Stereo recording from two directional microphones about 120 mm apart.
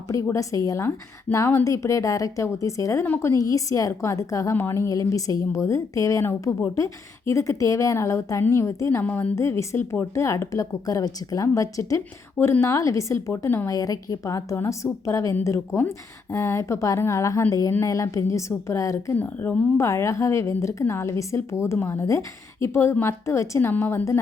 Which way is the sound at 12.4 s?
20° left (ahead or behind).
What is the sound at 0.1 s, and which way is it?
A woman's voice, 30° left (ahead or behind).